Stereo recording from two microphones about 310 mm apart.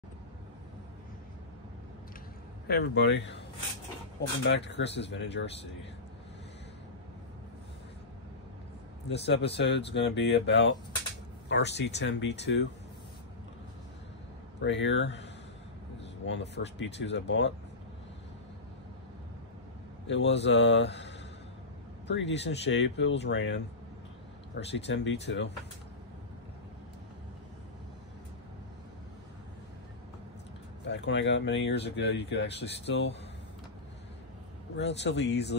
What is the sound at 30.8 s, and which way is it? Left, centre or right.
Speech, left.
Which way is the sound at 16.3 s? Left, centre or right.
Left.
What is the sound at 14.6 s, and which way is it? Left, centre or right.
Speech, left.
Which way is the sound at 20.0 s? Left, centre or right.
Left.